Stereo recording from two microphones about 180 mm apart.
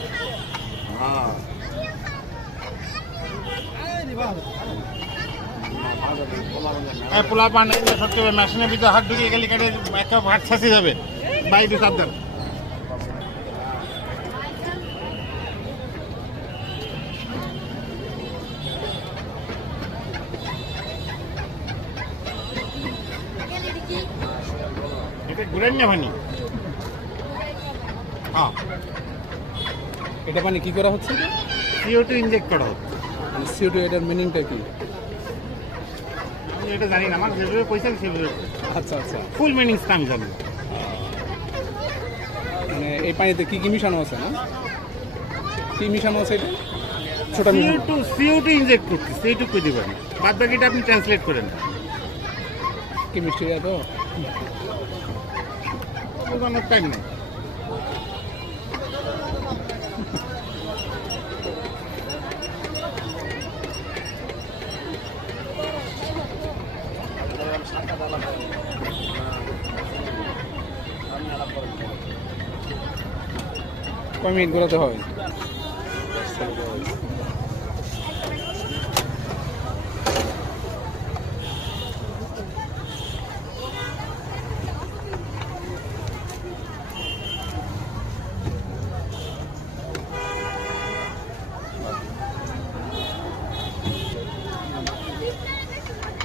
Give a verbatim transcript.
हाँ পোলা পান সত্যি মেশিনের ভিতরে হাত ঢুকিয়ে গেলে কেটে একটা ভাত ছেঁচে যাবে বাইরে সাবধান এটা ঘুরেন না পানি হ্যাঁ এটা পানি কি করা হচ্ছে সিও টু ইনজেক্ট করা হচ্ছে মানে সিও টু এটার মিনিংটা কি এটা জানি না আমার যেভাবে পয়সা সেভাবে আচ্ছা আচ্ছা ফুল মিনিংসটা আমি জানি মানে এই পানিতে কি কি মিশানো আছে না কি মিশানো আছে এটা ছোট CO two CO two inject করতে সিও টু কই দিবেন বাদ বাকিটা আপনি ট্রান্সলেট করেন কেমিস্ট্রি তো বোঝানোর টাইম নেই কয় মিনিট ঘোরাতে হয়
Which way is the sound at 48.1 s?
60° left (ahead or behind).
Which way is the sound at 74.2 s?
45° left (ahead or behind).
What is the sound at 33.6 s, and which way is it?
Speech, 30° left (ahead or behind).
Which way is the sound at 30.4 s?
35° left (ahead or behind).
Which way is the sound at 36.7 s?
50° left (ahead or behind).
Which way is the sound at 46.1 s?
40° left (ahead or behind).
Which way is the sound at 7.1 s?
30° left (ahead or behind).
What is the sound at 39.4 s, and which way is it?
Speech, 50° left (ahead or behind).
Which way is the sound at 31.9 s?
55° left (ahead or behind).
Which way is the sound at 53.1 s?
30° left (ahead or behind).